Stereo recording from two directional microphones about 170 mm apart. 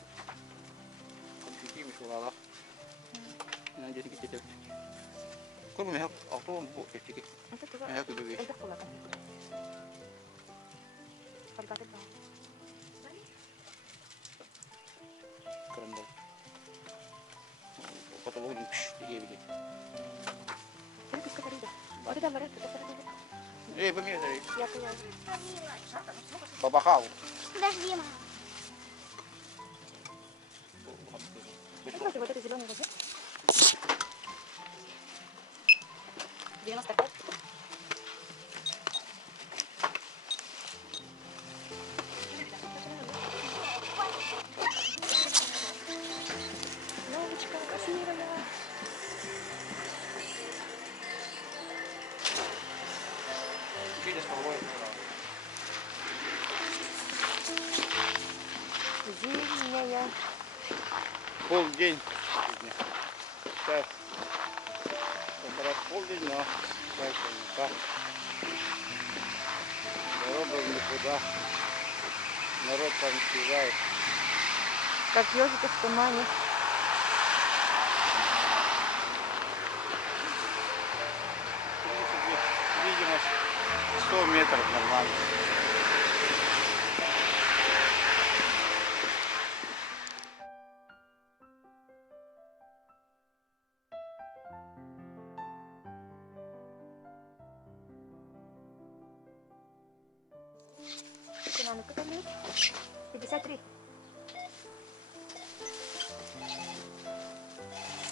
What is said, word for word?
ที่มีตัวแล้วนะjadi kita kau melihat aku empuk sedikit melihat tu bagi untuk pula kan kalau kita keranda kau tahu ni dia begini ini bisa kari dah ada dah merah tu eh begini tadi ya tu bapa kau dah dia mah masih ada di dalam ni dia nak start Novочка, красивая. Видишь, по-моему, зимняя. Полдень. Сейчас. Раз полдень, но дальше не так. Дорога никуда. Народ там съезжает. Как ежики в тумане. Видимость сто метров нормально. Сколько там лет? пятьдесят три.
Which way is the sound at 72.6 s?
5° right (ahead or behind).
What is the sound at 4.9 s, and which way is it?
Speech, 5° right (ahead or behind).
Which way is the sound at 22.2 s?
20° right (ahead or behind).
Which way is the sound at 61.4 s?
10° right (ahead or behind).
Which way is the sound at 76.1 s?
5° right (ahead or behind).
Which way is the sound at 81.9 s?
15° right (ahead or behind).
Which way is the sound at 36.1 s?
5° right (ahead or behind).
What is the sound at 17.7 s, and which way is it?
Music, 5° right (ahead or behind).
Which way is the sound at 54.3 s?
20° right (ahead or behind).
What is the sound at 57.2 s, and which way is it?
Music, 5° right (ahead or behind).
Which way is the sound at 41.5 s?
5° right (ahead or behind).